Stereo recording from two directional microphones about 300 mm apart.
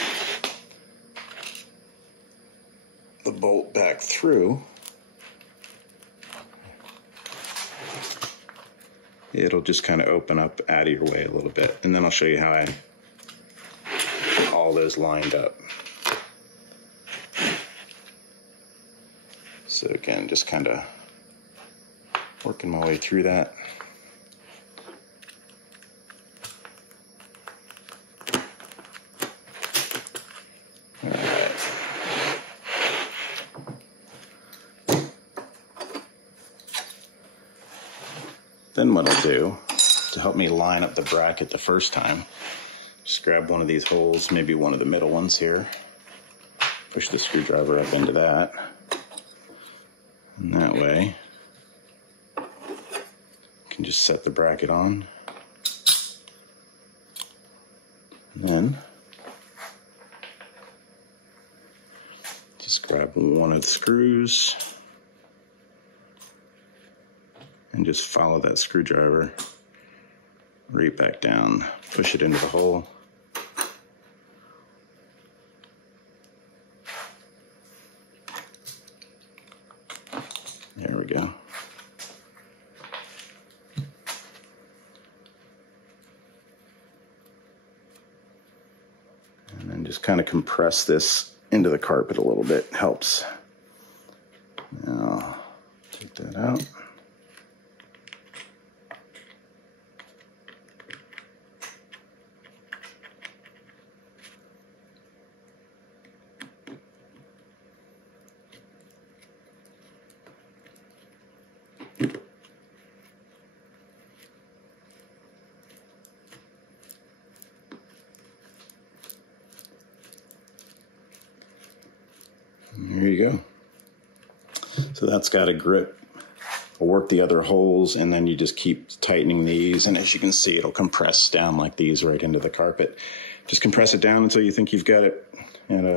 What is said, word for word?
the bolt back through, it'll just kind of open up out of your way a little bit. And then I'll show you how I get all those lined up. So again, just kind of working my way through that. All right. Then what I'll do to help me line up the bracket the first time, just grab one of these holes, maybe one of the middle ones here, push the screwdriver up into that, and that way you can just set the bracket on, and then just grab one of the screws and just follow that screwdriver right back down, push it into the hole. There we go. And then just kind of compress this into the carpet a little bit, helps. Now, take that out. There you go. So that's got a grip. I'll work the other holes, and then you just keep tightening these, and as you can see, it'll compress down like these right into the carpet. Just compress it down until you think you've got it at a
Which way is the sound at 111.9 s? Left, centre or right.
Centre.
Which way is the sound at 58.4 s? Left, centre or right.
Centre.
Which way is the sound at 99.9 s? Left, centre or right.
Centre.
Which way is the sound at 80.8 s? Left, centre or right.
Left.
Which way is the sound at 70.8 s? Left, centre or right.
Left.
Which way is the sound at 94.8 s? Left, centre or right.
Centre.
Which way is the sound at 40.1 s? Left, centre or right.
Centre.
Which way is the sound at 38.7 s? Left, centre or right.
Centre.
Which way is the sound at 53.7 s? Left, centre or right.
Left.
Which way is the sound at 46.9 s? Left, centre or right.
Centre.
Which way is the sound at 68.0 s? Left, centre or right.
Left.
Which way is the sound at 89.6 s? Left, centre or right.
Centre.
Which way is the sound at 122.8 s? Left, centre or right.
Centre.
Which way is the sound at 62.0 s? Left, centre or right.
Centre.